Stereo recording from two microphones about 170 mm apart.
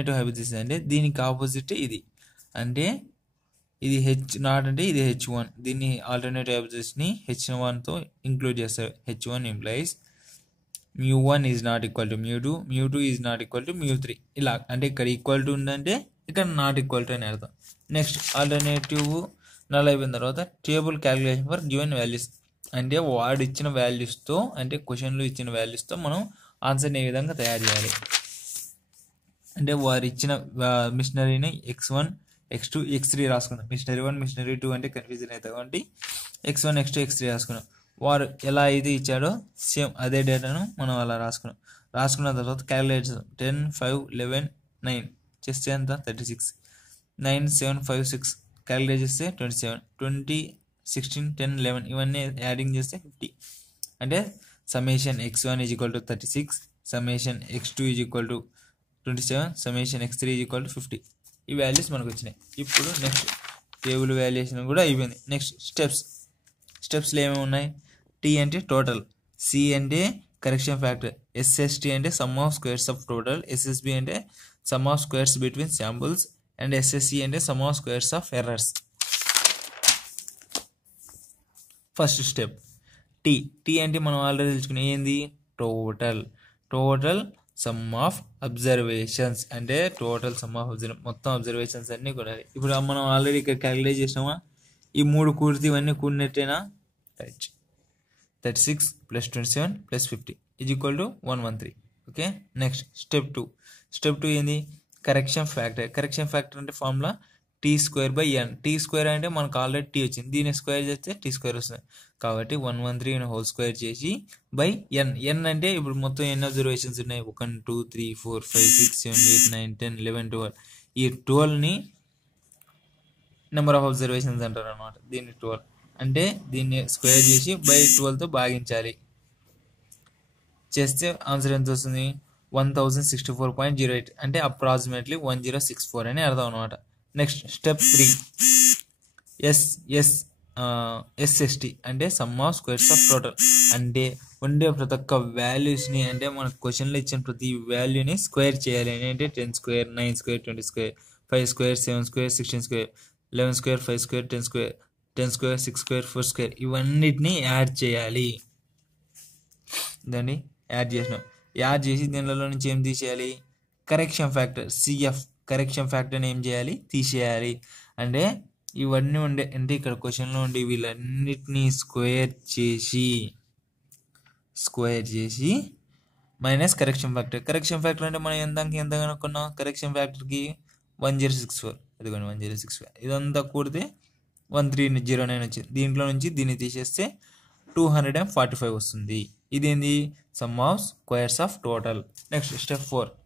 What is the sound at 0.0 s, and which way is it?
Speech, 5° left (ahead or behind).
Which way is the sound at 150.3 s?
Centre (ahead or behind).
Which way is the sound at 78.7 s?
15° left (ahead or behind).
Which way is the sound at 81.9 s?
10° left (ahead or behind).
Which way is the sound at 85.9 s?
5° left (ahead or behind).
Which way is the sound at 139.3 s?
10° left (ahead or behind).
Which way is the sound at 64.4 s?
Centre (ahead or behind).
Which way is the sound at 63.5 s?
Centre (ahead or behind).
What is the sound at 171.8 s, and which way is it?
Speech, centre (ahead or behind).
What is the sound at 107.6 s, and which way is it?
Speech, 5° left (ahead or behind).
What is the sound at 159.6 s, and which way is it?
Speech, 5° left (ahead or behind).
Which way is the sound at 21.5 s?
Centre (ahead or behind).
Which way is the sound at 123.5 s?
5° left (ahead or behind).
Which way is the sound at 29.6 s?
10° left (ahead or behind).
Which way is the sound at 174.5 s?
5° left (ahead or behind).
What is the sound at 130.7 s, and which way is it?
Speech, centre (ahead or behind).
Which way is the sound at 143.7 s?
5° left (ahead or behind).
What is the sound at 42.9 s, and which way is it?
Speech, 5° left (ahead or behind).